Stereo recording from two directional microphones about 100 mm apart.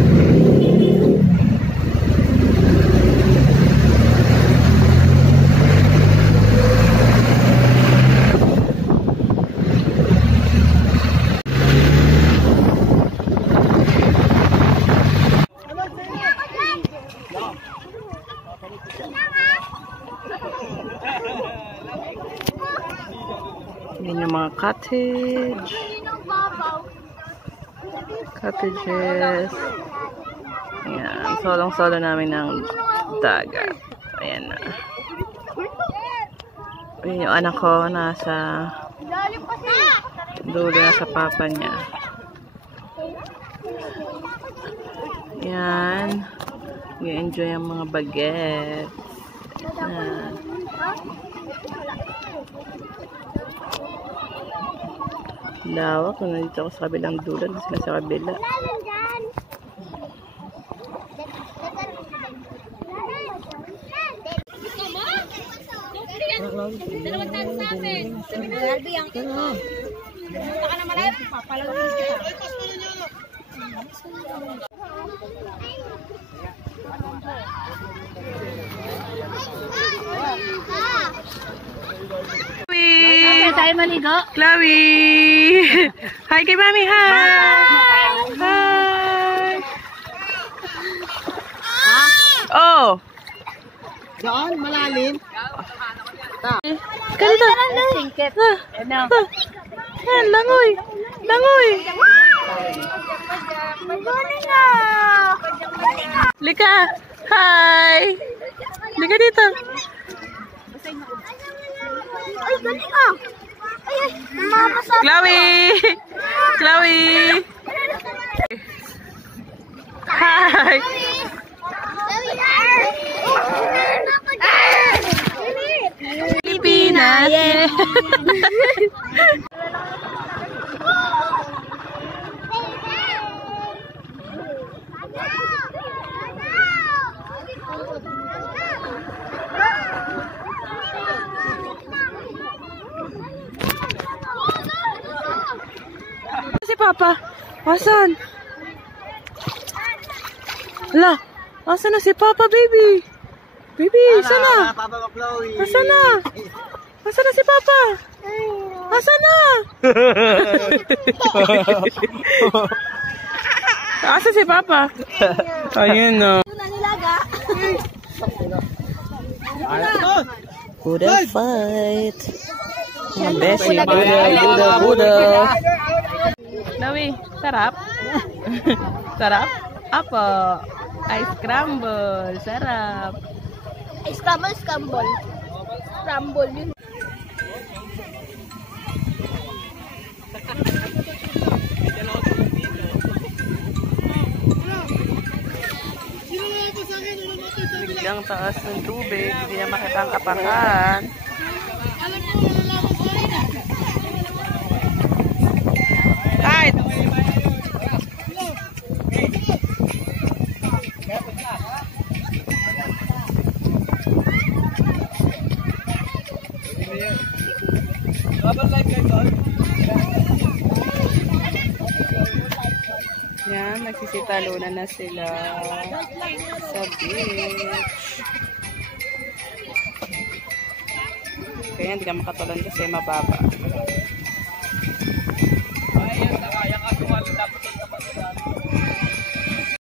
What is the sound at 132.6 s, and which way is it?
Children playing, 20° left (ahead or behind).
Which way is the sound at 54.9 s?
50° left (ahead or behind).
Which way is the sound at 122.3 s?
Centre (ahead or behind).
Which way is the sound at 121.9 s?
10° right (ahead or behind).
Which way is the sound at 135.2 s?
20° left (ahead or behind).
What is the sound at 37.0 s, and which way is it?
Speech, centre (ahead or behind).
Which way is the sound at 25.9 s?
40° left (ahead or behind).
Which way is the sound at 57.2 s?
30° left (ahead or behind).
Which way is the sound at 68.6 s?
90° right.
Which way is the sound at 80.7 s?
10° left (ahead or behind).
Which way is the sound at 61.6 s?
40° left (ahead or behind).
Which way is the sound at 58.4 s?
45° left (ahead or behind).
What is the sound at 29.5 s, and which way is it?
Speech, 30° left (ahead or behind).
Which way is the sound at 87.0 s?
10° right (ahead or behind).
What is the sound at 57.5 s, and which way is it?
Speech, 15° left (ahead or behind).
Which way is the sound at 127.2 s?
30° right (ahead or behind).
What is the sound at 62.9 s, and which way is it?
Children playing, 20° left (ahead or behind).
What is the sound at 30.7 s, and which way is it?
Speech, 10° left (ahead or behind).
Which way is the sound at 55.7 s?
20° left (ahead or behind).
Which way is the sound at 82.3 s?
25° left (ahead or behind).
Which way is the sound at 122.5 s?
10° right (ahead or behind).